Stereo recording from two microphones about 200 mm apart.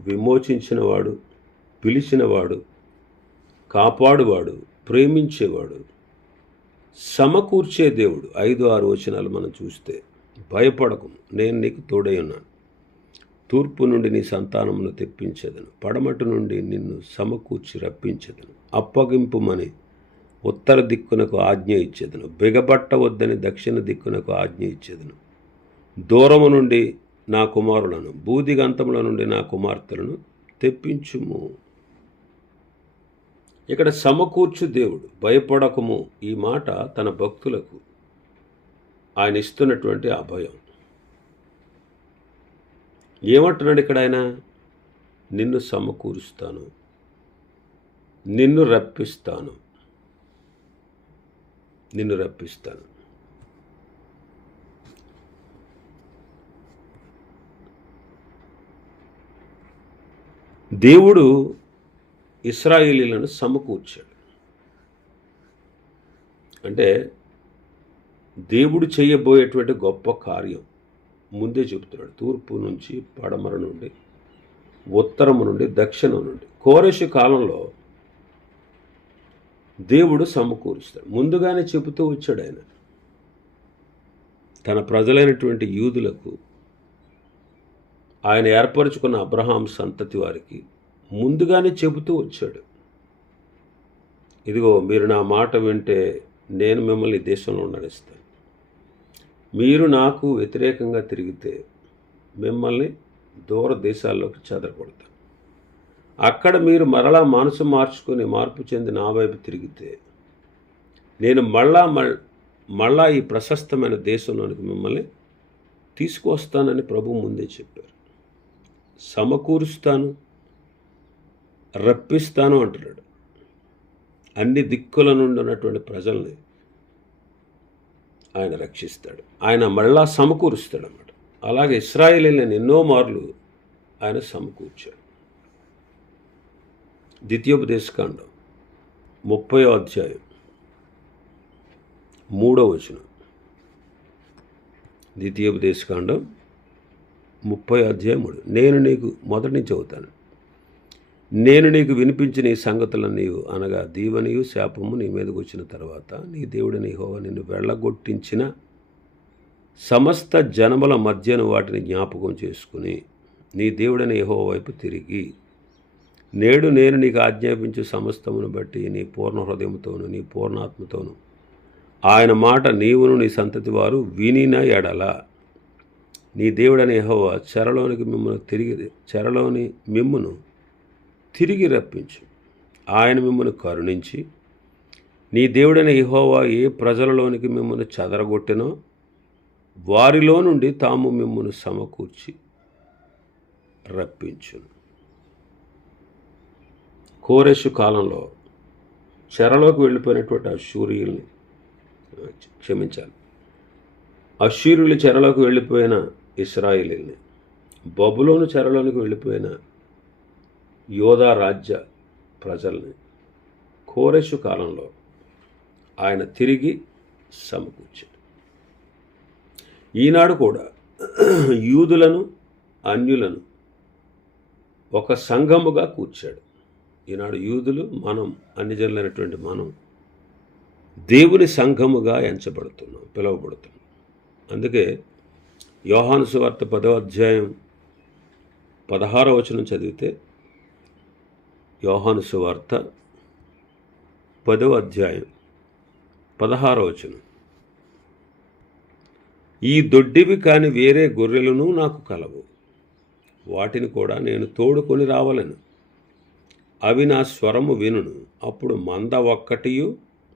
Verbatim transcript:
విమోచించినవాడు, పిలిచినవాడు, కాపాడువాడు, ప్రేమించేవాడు, సమకూర్చే దేవుడు. ఐదు ఆరు వచనాలు మనం చూస్తే, భయపడకు, నేను నీకు తోడై ఉన్నాను, తూర్పు నుండి నీ సంతానమును తెప్పించదను, పడమటి నుండి నిన్ను సమకూర్చి రప్పించదను, అప్పగింపుమని ఉత్తర దిక్కునకు ఆజ్ఞ ఇచ్చేదను, బిగబట్టవద్దని దక్షిణ దిక్కునకు ఆజ్ఞ ఇచ్చేదను, దూరము నుండి నా కుమారులను, బూదిగంతముల నుండి నా కుమార్తెలను తెప్పించుము. ఇక్కడ సమకూర్చు దేవుడు, భయపడకము, ఈ మాట తన భక్తులకు ఆయన ఇస్తున్నటువంటి అభయం. ఏమంటున్నాడు ఇక్కడ ఆయన? నిన్ను సమకూరుస్తాను, నిన్ను రప్పిస్తాను, నిన్ను రప్పిస్తాను. దేవుడు ఇశ్రాయేలీలను సమకూర్చాడు. అంటే దేవుడు చేయబోయేటువంటి గొప్ప కార్యం ముందే చెబుతున్నాడు. తూర్పు నుంచి, పడమర నుండి, ఉత్తరము నుండి, దక్షిణం నుండి. కోరెషు కాలంలో దేవుడు సమకూరుస్తాడు. ముందుగానే చెబుతూ వచ్చాడు ఆయన తన ప్రజలైనటువంటి యూదులకు, ఆయన ఏర్పరచుకున్న అబ్రహాం సంతతి వారికి ముందుగానే చెబుతూ వచ్చాడు. ఇదిగో మీరు నా మాట వింటే నేను మిమ్మల్ని దేశంలో నడిస్తాను, మీరు నాకు వ్యతిరేకంగా తిరిగితే మిమ్మల్ని దూర దేశాల్లోకి చెదరగొడతాను, అక్కడ మీరు మరలా మనసు మార్చుకొని మార్పు చెంది నా వైపు తిరిగితే నేను మళ్ళా మళ్ళా ఈ ప్రశస్తమైన దేశంలోనికి మిమ్మల్ని తీసుకువస్తానని ప్రభువు ముందే చెప్పారు. సమకూరుస్తాను, రప్పిస్తాను అంటున్నాడు. అన్ని దిక్కుల నుండి ఉన్నటువంటి ప్రజల్ని ఆయన రక్షిస్తాడు, ఆయన మళ్ళా సమకూరుస్తాడు అన్నమాట. అలాగే ఇశ్రాయేలీయులను ఎన్నో మార్లు ఆయన సమకూర్చాడు. ద్వితీయోపదేశకాండం ముప్పయో అధ్యాయం మూడో వచనం. ద్వితీయోపదేశకాండం ముప్పై అధ్యాయం మూడు. నేను నీకు మొదటి నుంచి చదువుతాను. నేను నీకు వినిపించిన ఈ సంగతులను నీవు అనగా దీవెనయు శాపము నీ మీదకు వచ్చిన తర్వాత నీ దేవుడిని యెహోవా నిన్ను వెళ్ళగొట్టించిన సమస్త జనముల మధ్యను వాటిని జ్ఞాపకం చేసుకుని నీ దేవుడిని యెహోవా వైపు తిరిగి నేడు నేను నీకు ఆజ్ఞాపించు సమస్తమును బట్టి నీ పూర్ణ హృదయంతోను నీ పూర్ణాత్మతోను ఆయన మాట నీవును నీ సంతతి వారు వినిన ఎడల నీ దేవుడని యెహోవా చెరలోనికి మిమ్మల్ని తిరిగి చెరలోని మిమ్మును తిరిగి రప్పించు. ఆయన మిమ్మల్ని కరుణించి నీ దేవుడని యెహోవా ఏ ప్రజలలోనికి మిమ్మల్ని చెదరగొట్టినో వారిలో నుండి తాము మిమ్మును సమకూర్చి రప్పించును. కోరెషు కాలంలో చెరలోకి వెళ్ళిపోయినటువంటి అష్షూరీయుల్ని క్షమించాలి అష్షూరీయులు చెరలోకి వెళ్ళిపోయిన ఇశ్రాయేలీయుల్ని, బబులోను చెరలోనికి వెళ్ళిపోయిన యోధా రాజ్య ప్రజల్ని కోరెషు కాలంలో ఆయన తిరిగి సమకూర్చాడు. ఈనాడు కూడా యూదులను అన్యులను ఒక సంఘముగా కూర్చాడు. ఈనాడు యూదులు, మనం అన్ని జనులైనటువంటి మనం దేవుని సంఘముగా ఎంచబడుతున్నాం, పిలువబడుతున్నాం. అందుకే యోహాను సువార్త పదవ అధ్యాయం పదహారవ వచనం చదివితే, యోహాను సువార్త పదవ అధ్యాయం పదహారవ వచనం, ఈ దొడ్డివి కాని వేరే గొర్రెలను నాకు కలవు, వాటిని కూడా నేను తోడుకొని రావలను, అవి నా స్వరము వినును, అప్పుడు మంద ఒక్కటియు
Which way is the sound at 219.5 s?
35° right (ahead or behind).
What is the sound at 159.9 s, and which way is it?
Speech, 25° right (ahead or behind).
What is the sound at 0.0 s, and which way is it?
Speech, 30° right (ahead or behind).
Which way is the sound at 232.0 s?
55° right (ahead or behind).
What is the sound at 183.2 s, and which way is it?
Speech, 25° right (ahead or behind).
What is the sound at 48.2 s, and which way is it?
Speech, 30° right (ahead or behind).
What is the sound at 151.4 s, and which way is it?
Speech, 30° right (ahead or behind).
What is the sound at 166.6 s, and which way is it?
Speech, 25° right (ahead or behind).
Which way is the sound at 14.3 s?
40° right (ahead or behind).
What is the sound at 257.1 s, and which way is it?
A man's voice, 55° right (ahead or behind).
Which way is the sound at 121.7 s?
35° right (ahead or behind).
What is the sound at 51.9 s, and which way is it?
Speech, 30° right (ahead or behind).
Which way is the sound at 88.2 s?
35° right (ahead or behind).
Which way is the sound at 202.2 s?
35° right (ahead or behind).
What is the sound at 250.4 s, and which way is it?
A man's voice, 55° right (ahead or behind).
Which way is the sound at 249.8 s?
35° right (ahead or behind).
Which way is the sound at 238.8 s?
45° right (ahead or behind).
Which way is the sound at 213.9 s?
30° right (ahead or behind).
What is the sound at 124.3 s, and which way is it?
Speech, 35° right (ahead or behind).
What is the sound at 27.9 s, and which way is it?
Speech, 30° right (ahead or behind).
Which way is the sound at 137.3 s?
30° right (ahead or behind).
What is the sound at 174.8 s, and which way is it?
Speech, 30° right (ahead or behind).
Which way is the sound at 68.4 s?
35° right (ahead or behind).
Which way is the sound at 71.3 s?
30° right (ahead or behind).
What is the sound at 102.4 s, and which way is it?
Speech, 35° right (ahead or behind).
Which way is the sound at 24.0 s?
35° right (ahead or behind).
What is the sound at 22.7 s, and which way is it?
Speech, 45° right (ahead or behind).